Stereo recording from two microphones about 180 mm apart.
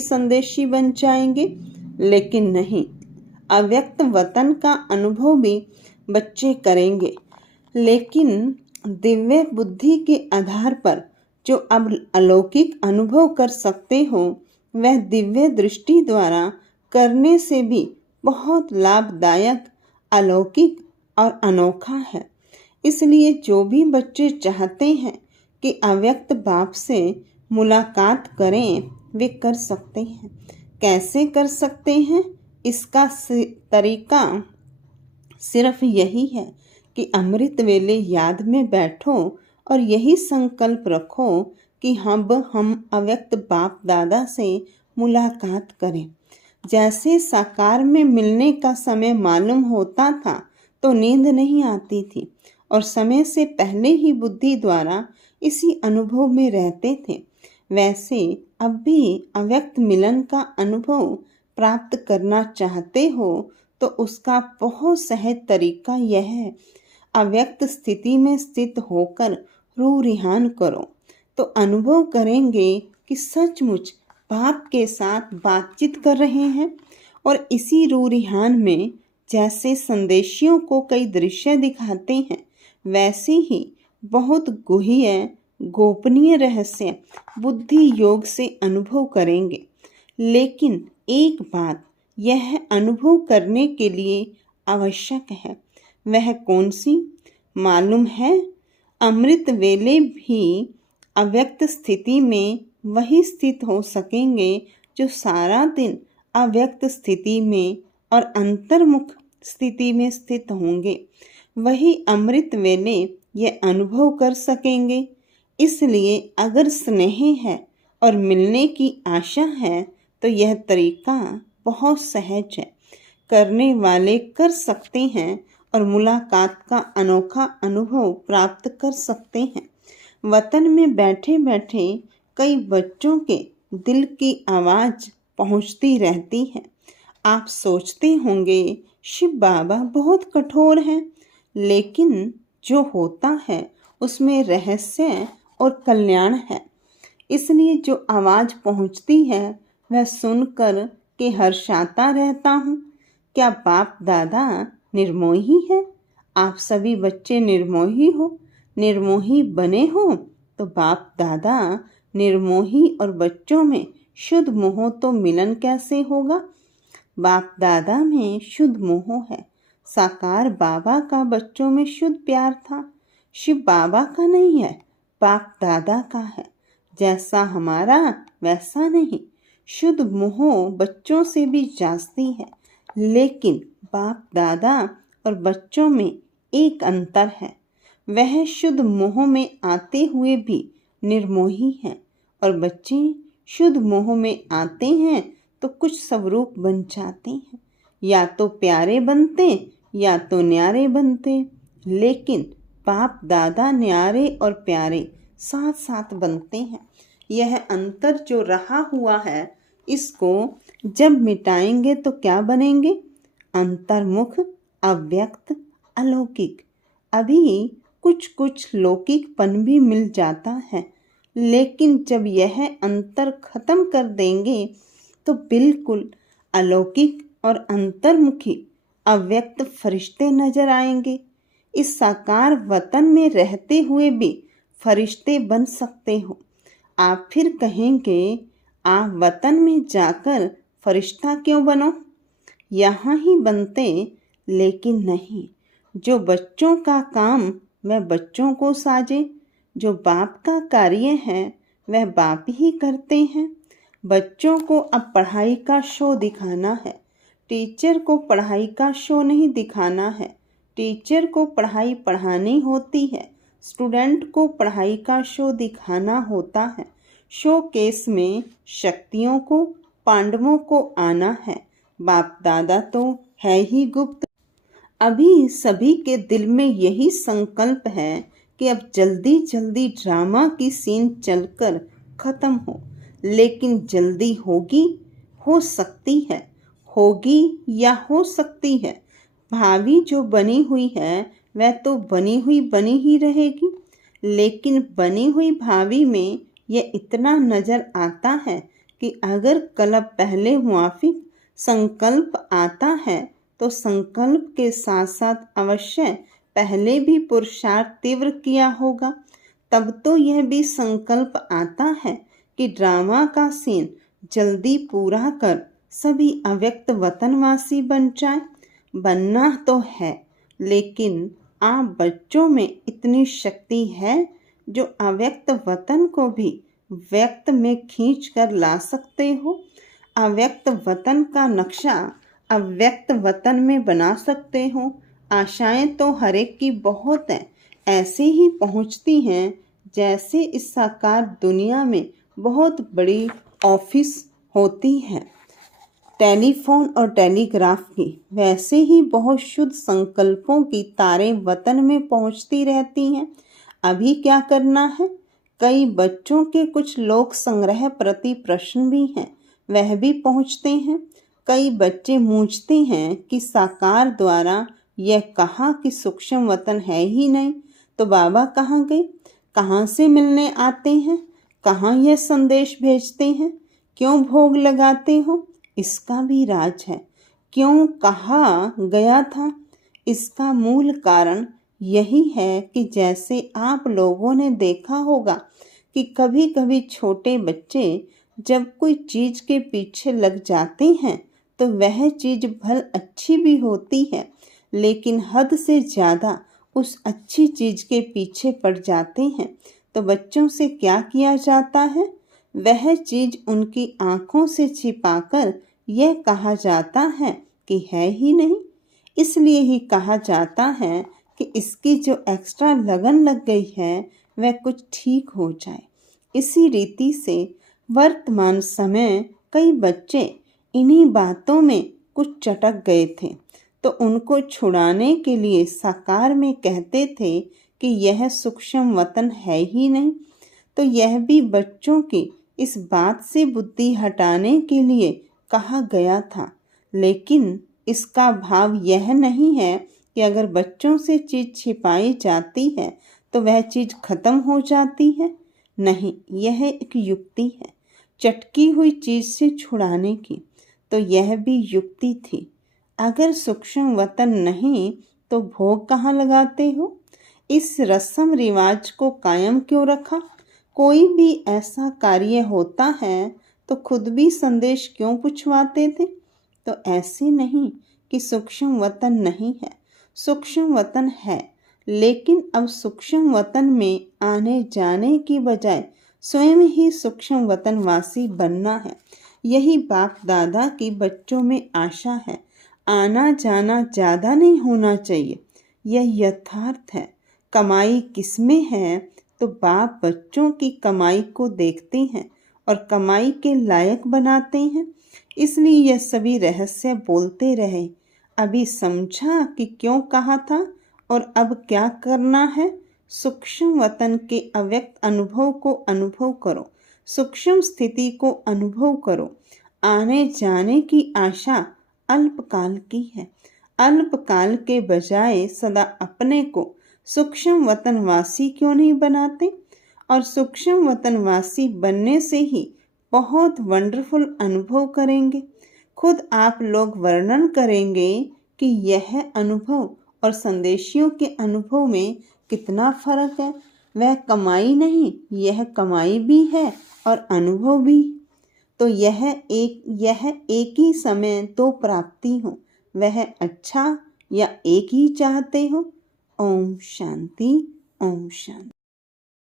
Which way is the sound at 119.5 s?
35° right (ahead or behind).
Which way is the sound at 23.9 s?
30° right (ahead or behind).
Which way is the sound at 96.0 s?
35° right (ahead or behind).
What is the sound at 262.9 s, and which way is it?
Speech, 35° right (ahead or behind).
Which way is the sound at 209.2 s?
40° right (ahead or behind).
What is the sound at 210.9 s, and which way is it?
Speech, 30° right (ahead or behind).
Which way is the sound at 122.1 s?
35° right (ahead or behind).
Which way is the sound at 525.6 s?
35° right (ahead or behind).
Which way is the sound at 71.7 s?
35° right (ahead or behind).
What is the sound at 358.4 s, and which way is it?
Speech, 30° right (ahead or behind).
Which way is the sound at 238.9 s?
35° right (ahead or behind).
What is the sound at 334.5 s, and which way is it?
A woman's voice, 35° right (ahead or behind).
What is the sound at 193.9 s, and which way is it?
Speech, 55° right (ahead or behind).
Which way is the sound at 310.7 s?
35° right (ahead or behind).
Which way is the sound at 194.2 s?
35° right (ahead or behind).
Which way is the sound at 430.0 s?
30° right (ahead or behind).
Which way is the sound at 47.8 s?
30° right (ahead or behind).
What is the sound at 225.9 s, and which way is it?
A woman's voice, 35° right (ahead or behind).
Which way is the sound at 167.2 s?
30° right (ahead or behind).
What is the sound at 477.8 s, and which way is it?
A woman's voice, 35° right (ahead or behind).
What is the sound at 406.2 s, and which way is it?
A woman's voice, 30° right (ahead or behind).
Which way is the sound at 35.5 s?
30° right (ahead or behind).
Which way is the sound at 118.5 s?
35° right (ahead or behind).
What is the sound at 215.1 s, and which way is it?
A woman's voice, 35° right (ahead or behind).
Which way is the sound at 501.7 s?
35° right (ahead or behind).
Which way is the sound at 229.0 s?
35° right (ahead or behind).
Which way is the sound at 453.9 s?
30° right (ahead or behind).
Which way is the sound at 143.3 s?
35° right (ahead or behind).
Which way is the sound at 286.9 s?
35° right (ahead or behind).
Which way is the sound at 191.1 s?
30° right (ahead or behind).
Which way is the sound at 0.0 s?
30° right (ahead or behind).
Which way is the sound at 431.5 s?
30° right (ahead or behind).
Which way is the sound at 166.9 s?
30° right (ahead or behind).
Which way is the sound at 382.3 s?
30° right (ahead or behind).